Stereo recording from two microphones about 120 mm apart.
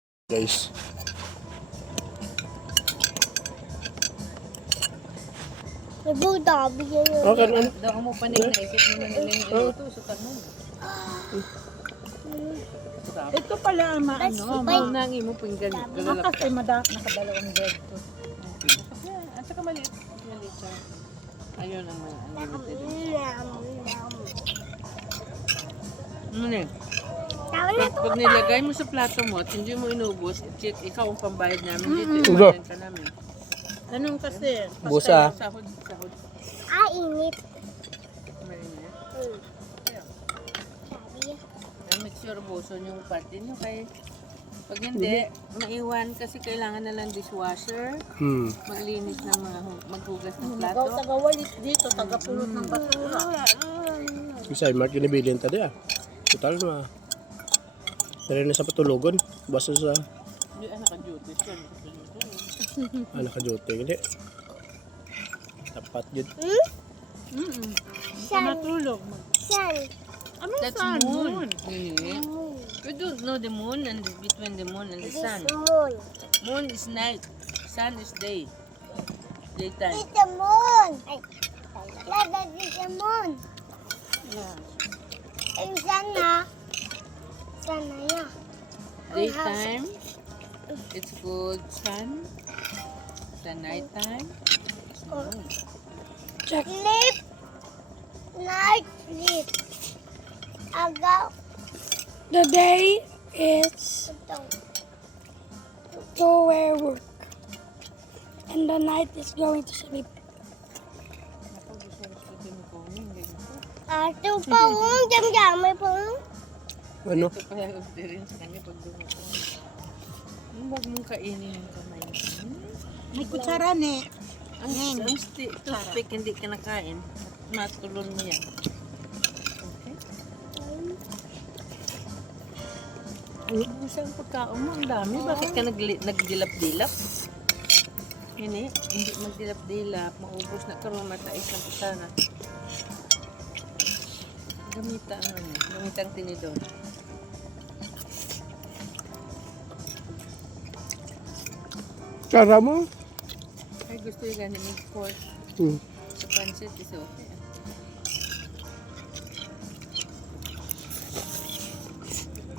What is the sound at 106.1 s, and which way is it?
Speech, 55° left (ahead or behind).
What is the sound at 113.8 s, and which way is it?
A child's voice, 5° right (ahead or behind).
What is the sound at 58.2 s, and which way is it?
Speech, 75° left (ahead or behind).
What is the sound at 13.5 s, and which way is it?
Speech, centre (ahead or behind).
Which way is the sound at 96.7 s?
10° left (ahead or behind).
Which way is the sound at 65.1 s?
70° right (ahead or behind).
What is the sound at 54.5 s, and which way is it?
Speech, 80° left.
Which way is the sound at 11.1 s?
20° right (ahead or behind).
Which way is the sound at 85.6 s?
10° left (ahead or behind).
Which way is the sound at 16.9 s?
65° right (ahead or behind).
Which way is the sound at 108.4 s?
45° left (ahead or behind).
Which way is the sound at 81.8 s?
10° right (ahead or behind).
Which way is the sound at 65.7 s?
40° left (ahead or behind).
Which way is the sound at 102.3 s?
75° left (ahead or behind).